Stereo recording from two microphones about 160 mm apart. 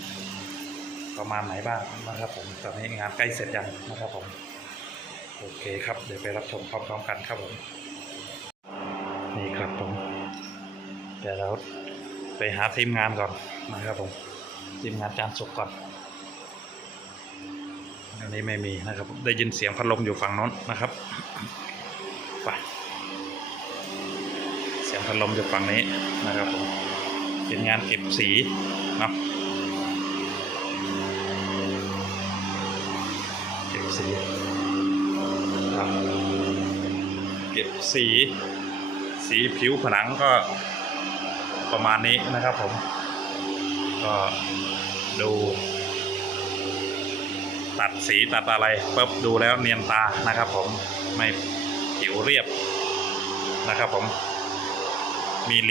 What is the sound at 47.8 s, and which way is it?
A man's voice, centre (ahead or behind).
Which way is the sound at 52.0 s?
5° right (ahead or behind).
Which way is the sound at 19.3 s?
5° left (ahead or behind).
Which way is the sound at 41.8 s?
Centre (ahead or behind).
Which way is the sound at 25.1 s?
5° left (ahead or behind).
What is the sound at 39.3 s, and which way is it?
A man's voice, centre (ahead or behind).